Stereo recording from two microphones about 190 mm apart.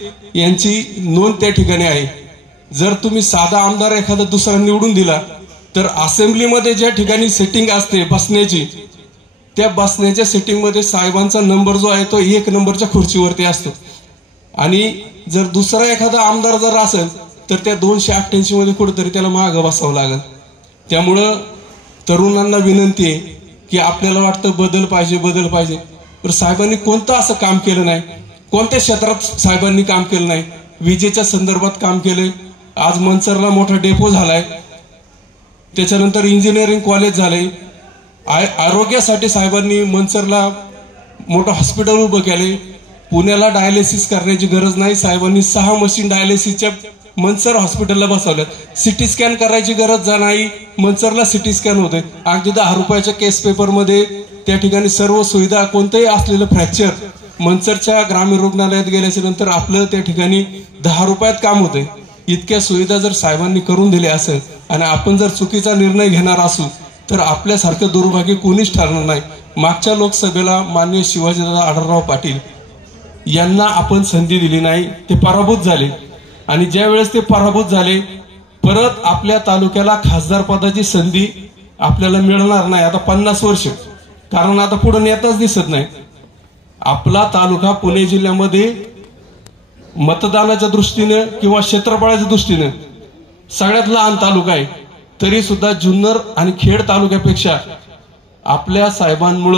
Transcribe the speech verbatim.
यांची नोंद त्या ठिकाणी आहे. जर तुम्ही साधा आमदार एखादा दुसरा निवडून दिला तर असेंब्लीमध्ये ज्या ठिकाणी सेटिंग असते बसण्याची, त्या बसण्याच्या सेटिंग मध्ये साहेबांचा नंबर जो आहे तो एक नंबरच्या खुर्चीवरती असतो. आणि जर दुसरा एखादा आमदार जर असेल तर त्या दोनशे अठ्ठ्याऐंशी मध्ये कुठेतरी त्याला मागं बसावं लागेल. त्यामुळं तरुणांना विनंती आहे की आपल्याला वाटतं बदल पाहिजे बदल पाहिजे, पण साहेबांनी कोणतं असं काम केलं नाही, कोणत्या क्षेत्रात साहेबांनी काम केलं नाही. विजेच्या संदर्भात काम केलंय, आज मनसरला मोठा डेपो झालाय, त्याच्यानंतर इंजिनिअरिंग कॉलेज झालंय, आरोग्यासाठी साहेबांनी मनसरला मोठं हॉस्पिटल उभं केलंय. पुण्याला डायलिसिस करण्याची गरज नाही, साहेबांनी सहा मशीन डायलिसिसच्या मनसर हॉस्पिटलला बसवल्यात. सिटी स्कॅन करायची गरज नाही, मनसरला सिटी स्कॅन होते. अगदी दहा रुपयाच्या केस पेपरमध्ये त्या ठिकाणी सर्व सुविधा, कोणतंही असलेलं फ्रॅक्चर मनसरच्या ग्रामीण रुग्णालयात गेल्याच्या नंतर आपलं त्या ठिकाणी दहा रुपयात काम होते. इतक्या सुविधा जर साहेबांनी करून दिल्या असेल आणि आपण जर चुकीचा निर्णय घेणार असू तर आपल्यासारखं दुर्भाग्य कोणीच ठरणार नाही. मागच्या लोकसभेला माननीय शिवाजीदादा आढळराव पाटील यांना आपण संधी दिली नाही, ते पराभूत झाले. आणि ज्या वेळेस ते पराभूत झाले, परत आपल्या तालुक्याला खासदार पदाची संधी आपल्याला मिळणार नाही आता पन्नास वर्ष, कारण आता पुढे नेताच दिसत नाही. आपला तालुका पुणे जिल्ह्यामध्ये मतदानाच्या दृष्टीनं किंवा क्षेत्रफळाच्या दृष्टीनं सगळ्यात लहान तालुका आहे, तरी सुद्धा जुन्नर आणि खेड तालुक्यापेक्षा आपल्या साहेबांमुळे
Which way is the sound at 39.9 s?
75° left (ahead or behind).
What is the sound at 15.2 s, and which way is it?
Speech, 75° left (ahead or behind).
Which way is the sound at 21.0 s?
75° left (ahead or behind).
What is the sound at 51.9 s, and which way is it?
A man's voice, 35° left (ahead or behind).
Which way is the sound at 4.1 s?
70° left (ahead or behind).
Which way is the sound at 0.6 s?
80° left.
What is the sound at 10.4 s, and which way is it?
Speech, 70° left (ahead or behind).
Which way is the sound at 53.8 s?
70° left (ahead or behind).